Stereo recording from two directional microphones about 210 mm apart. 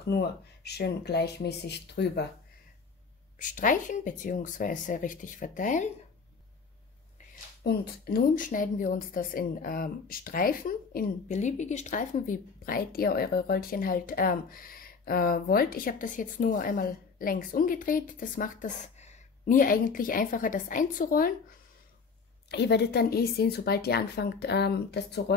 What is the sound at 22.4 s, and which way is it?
A woman's voice, 55° left (ahead or behind).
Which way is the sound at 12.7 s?
45° left (ahead or behind).